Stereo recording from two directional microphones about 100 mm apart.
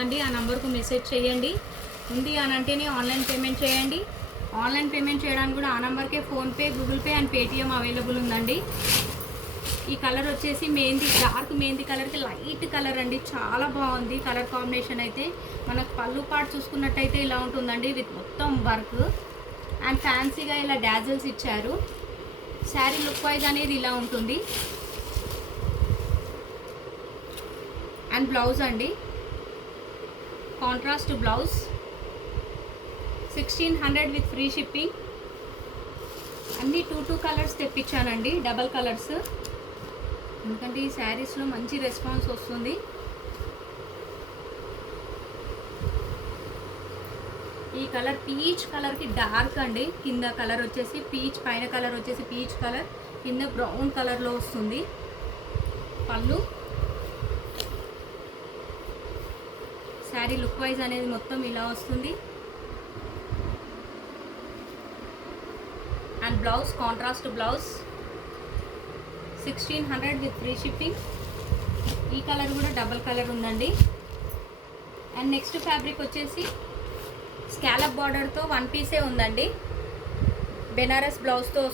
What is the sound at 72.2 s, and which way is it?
A woman's voice, 35° right (ahead or behind).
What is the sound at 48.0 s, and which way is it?
A woman's voice, 20° right (ahead or behind).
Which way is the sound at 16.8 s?
15° right (ahead or behind).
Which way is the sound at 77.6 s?
20° right (ahead or behind).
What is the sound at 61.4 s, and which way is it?
Speech, 20° right (ahead or behind).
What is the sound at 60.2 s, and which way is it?
A woman's voice, 20° right (ahead or behind).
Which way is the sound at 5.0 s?
20° right (ahead or behind).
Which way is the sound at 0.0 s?
5° left (ahead or behind).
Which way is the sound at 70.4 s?
40° right (ahead or behind).